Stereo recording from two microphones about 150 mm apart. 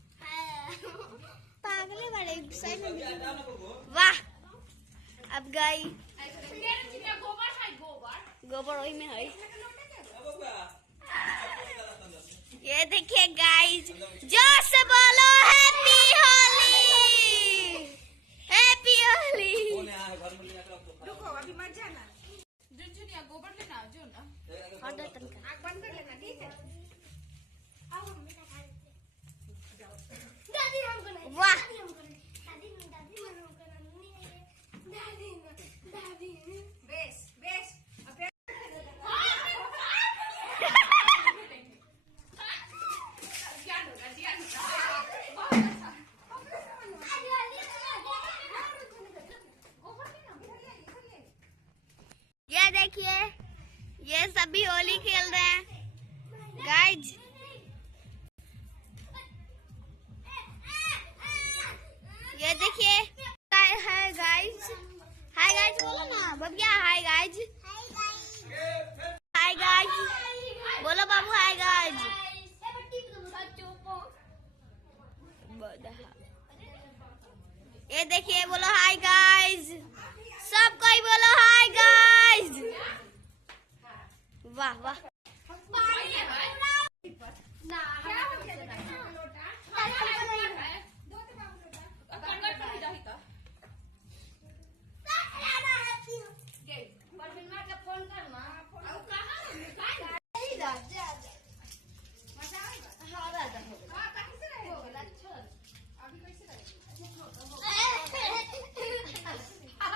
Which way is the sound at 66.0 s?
30° left (ahead or behind).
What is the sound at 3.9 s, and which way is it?
Speech, 5° left (ahead or behind).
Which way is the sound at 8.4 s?
30° left (ahead or behind).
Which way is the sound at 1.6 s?
30° left (ahead or behind).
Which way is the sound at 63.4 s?
10° left (ahead or behind).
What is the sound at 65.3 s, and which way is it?
Child singing, 10° left (ahead or behind).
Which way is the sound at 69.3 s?
5° left (ahead or behind).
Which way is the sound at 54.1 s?
5° left (ahead or behind).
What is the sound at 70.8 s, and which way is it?
Speech, 10° left (ahead or behind).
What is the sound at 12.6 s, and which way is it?
Speech, 5° left (ahead or behind).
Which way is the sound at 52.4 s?
Centre (ahead or behind).